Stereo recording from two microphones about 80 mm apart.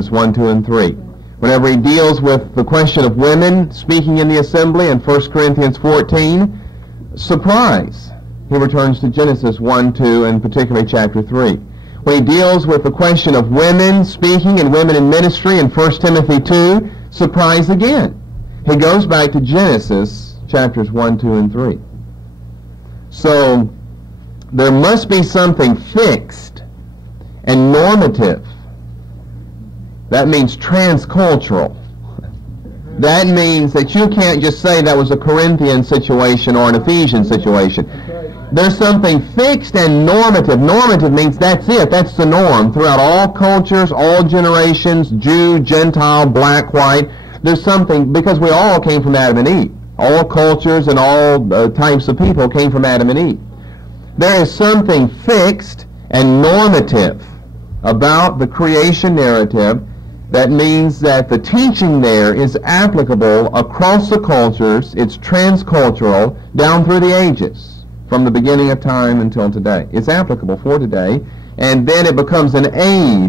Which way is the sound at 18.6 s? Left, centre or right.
Left.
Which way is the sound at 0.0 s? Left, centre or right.
Left.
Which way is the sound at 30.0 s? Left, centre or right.
Left.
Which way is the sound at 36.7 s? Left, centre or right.
Left.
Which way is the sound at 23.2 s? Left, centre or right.
Left.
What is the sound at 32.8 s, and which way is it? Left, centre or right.
A man's voice, left.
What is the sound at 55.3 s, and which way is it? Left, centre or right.
A woman's voice, left.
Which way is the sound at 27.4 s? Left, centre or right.
Left.